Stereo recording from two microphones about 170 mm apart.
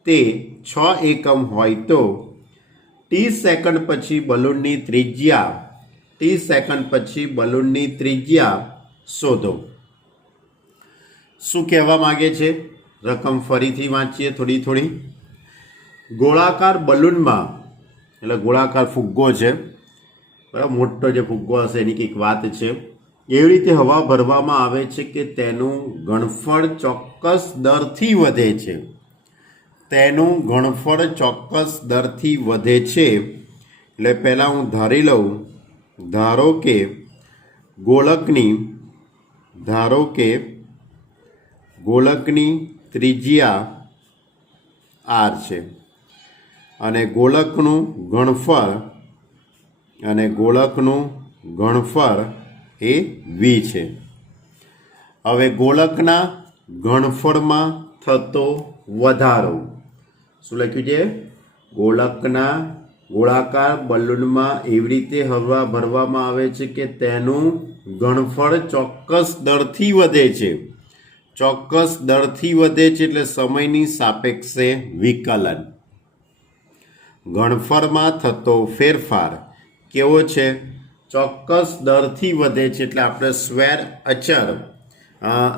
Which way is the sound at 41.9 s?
45° left (ahead or behind).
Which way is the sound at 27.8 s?
40° left (ahead or behind).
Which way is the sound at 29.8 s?
60° left (ahead or behind).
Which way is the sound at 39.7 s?
45° left (ahead or behind).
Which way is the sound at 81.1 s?
30° left (ahead or behind).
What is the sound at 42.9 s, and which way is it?
A man's voice, 45° left (ahead or behind).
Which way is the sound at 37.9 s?
45° left (ahead or behind).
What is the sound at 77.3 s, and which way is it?
Speech, 50° left (ahead or behind).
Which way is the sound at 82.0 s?
45° left (ahead or behind).